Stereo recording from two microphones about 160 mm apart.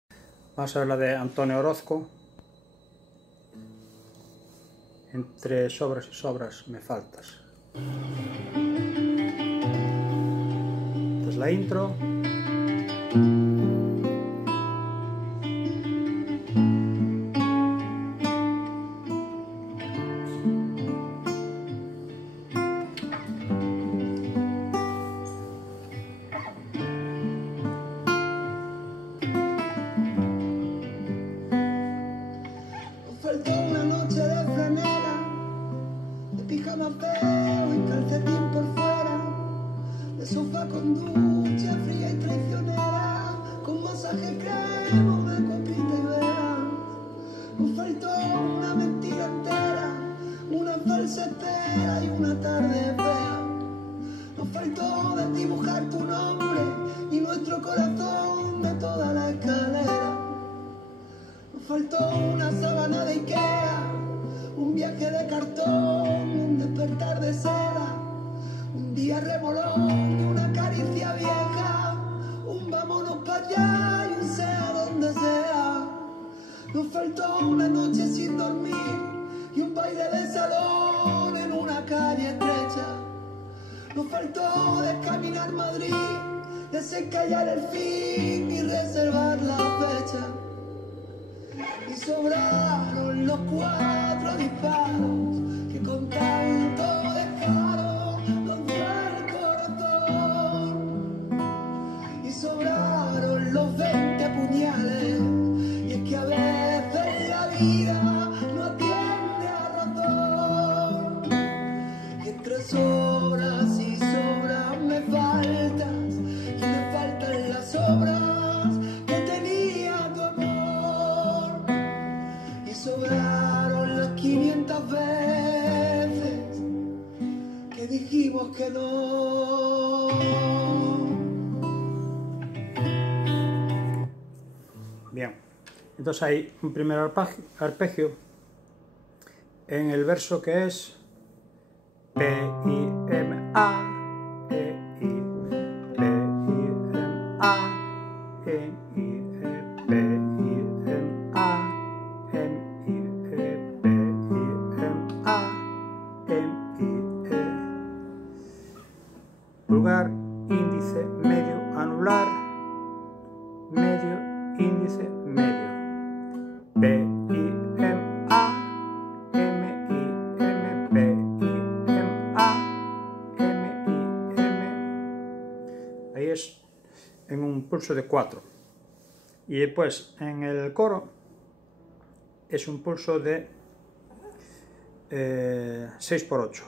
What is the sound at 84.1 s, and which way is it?
Music, 55° right (ahead or behind).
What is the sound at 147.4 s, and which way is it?
Music, 10° left (ahead or behind).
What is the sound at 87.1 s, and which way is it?
Music, 50° right (ahead or behind).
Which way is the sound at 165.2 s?
5° left (ahead or behind).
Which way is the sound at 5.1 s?
5° right (ahead or behind).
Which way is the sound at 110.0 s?
55° right (ahead or behind).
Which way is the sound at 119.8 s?
55° right (ahead or behind).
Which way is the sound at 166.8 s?
Centre (ahead or behind).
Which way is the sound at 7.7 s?
55° right (ahead or behind).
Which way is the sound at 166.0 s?
15° left (ahead or behind).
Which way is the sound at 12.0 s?
55° right (ahead or behind).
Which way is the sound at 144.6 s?
Centre (ahead or behind).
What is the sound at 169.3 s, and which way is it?
Music, centre (ahead or behind).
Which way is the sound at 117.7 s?
55° right (ahead or behind).